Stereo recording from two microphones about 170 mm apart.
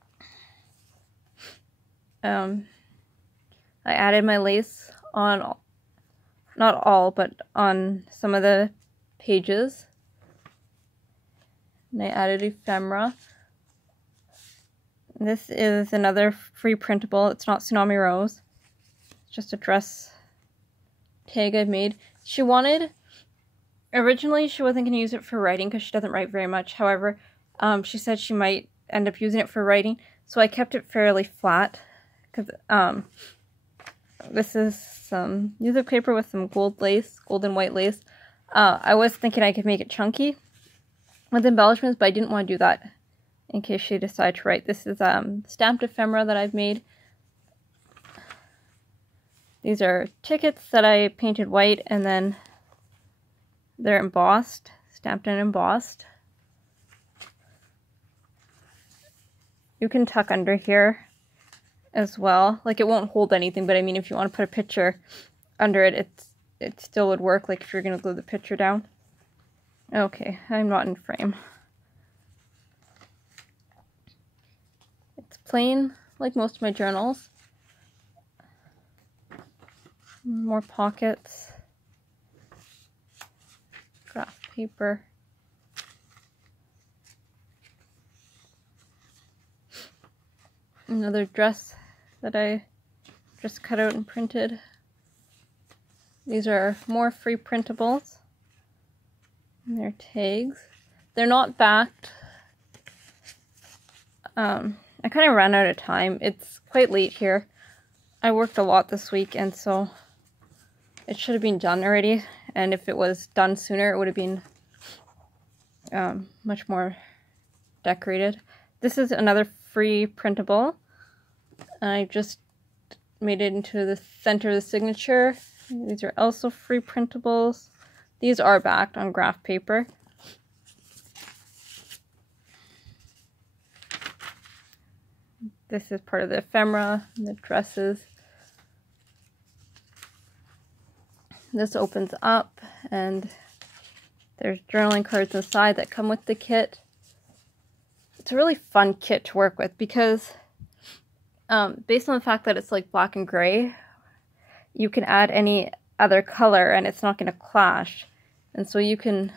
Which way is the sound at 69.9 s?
10° left (ahead or behind).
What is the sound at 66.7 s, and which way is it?
Speech, 5° left (ahead or behind).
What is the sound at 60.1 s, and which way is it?
Speech, 15° right (ahead or behind).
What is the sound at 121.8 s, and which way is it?
Speech, 25° right (ahead or behind).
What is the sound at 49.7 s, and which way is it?
Speech, 5° left (ahead or behind).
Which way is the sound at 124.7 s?
25° right (ahead or behind).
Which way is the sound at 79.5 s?
Centre (ahead or behind).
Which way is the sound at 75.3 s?
10° left (ahead or behind).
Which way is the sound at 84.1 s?
Centre (ahead or behind).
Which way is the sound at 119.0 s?
5° left (ahead or behind).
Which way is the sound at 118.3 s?
5° left (ahead or behind).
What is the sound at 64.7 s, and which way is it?
Speech, 5° left (ahead or behind).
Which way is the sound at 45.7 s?
25° right (ahead or behind).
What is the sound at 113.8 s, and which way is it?
Speech, 20° right (ahead or behind).